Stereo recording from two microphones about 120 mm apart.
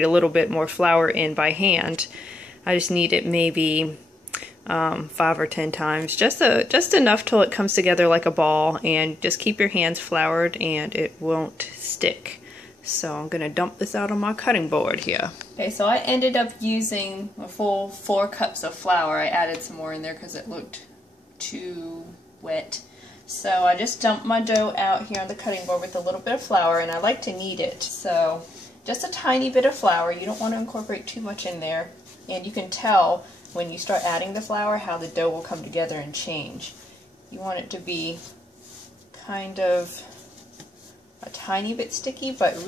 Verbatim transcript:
a little bit more flour in by hand. I just need it maybe um, five or ten times, just a, just enough till it comes together like a ball, and just keep your hands floured and it won't stick. So I'm gonna dump this out on my cutting board here. Okay, so I ended up using a full four cups of flour. I added some more in there because it looked too wet. So I just dumped my dough out here on the cutting board with a little bit of flour, and I like to knead it. So just a tiny bit of flour. You don't want to incorporate too much in there. And you can tell when you start adding the flour how the dough will come together and change. You want it to be kind of a tiny bit sticky, but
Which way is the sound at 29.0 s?
15° left (ahead or behind).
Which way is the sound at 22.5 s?
10° left (ahead or behind).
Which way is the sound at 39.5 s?
5° left (ahead or behind).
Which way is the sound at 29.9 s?
25° left (ahead or behind).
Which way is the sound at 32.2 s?
30° left (ahead or behind).